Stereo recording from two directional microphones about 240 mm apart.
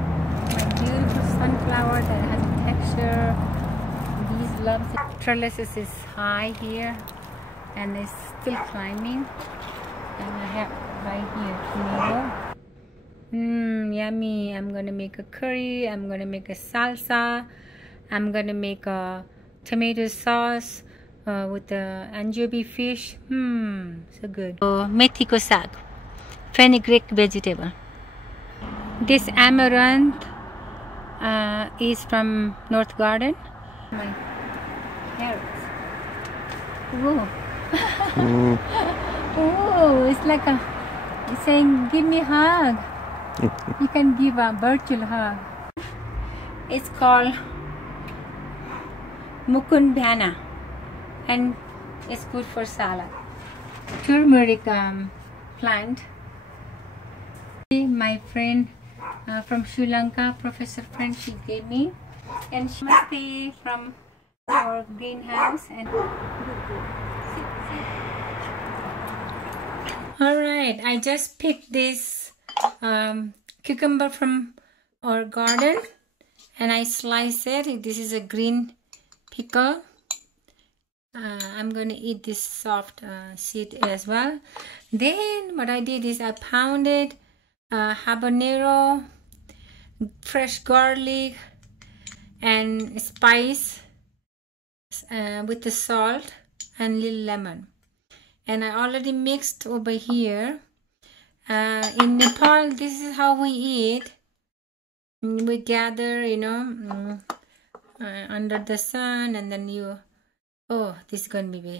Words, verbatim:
My beautiful sunflower that has a texture. These loves trellises is high here and it's still climbing. And I have right here tomato. Mmm, yummy. I'm gonna make a curry. I'm gonna make a salsa. I'm gonna make a tomato sauce uh, with the anchovy fish. Hmm, so good. Oh, methi ko saag, fenugreek vegetable. This amaranth uh, is from North Garden. My carrots. Whoa. Mm. Oh, it's like a it's saying, give me a hug. You can give a virtual hug. It's called Mukund Bhana and it's good for salad. Turmeric um, plant. My friend uh, from Sri Lanka, professor friend, she gave me, and she must be from our greenhouse. And all right, I just picked this um, cucumber from our garden and I slice it. This is a green pickle. Uh, I'm going to eat this soft uh, seed as well. Then what I did is I pounded uh, habanero, fresh garlic and spice uh, with the salt and little lemon. And I already mixed over here. Uh, in Nepal, this is how we eat. We gather, you know, uh, under the sun, and then you, oh, this is going to be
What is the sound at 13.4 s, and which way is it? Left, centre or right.
Speech, centre.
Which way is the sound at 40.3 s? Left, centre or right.
Centre.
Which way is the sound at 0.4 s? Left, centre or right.
Centre.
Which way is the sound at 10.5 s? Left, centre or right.
Centre.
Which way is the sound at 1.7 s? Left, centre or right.
Centre.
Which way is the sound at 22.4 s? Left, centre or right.
Centre.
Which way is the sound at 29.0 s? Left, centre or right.
Centre.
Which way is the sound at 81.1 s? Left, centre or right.
Right.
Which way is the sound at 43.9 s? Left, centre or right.
Centre.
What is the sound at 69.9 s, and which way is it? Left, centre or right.
Speech, right.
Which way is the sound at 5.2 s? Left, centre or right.
Centre.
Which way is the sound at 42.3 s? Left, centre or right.
Centre.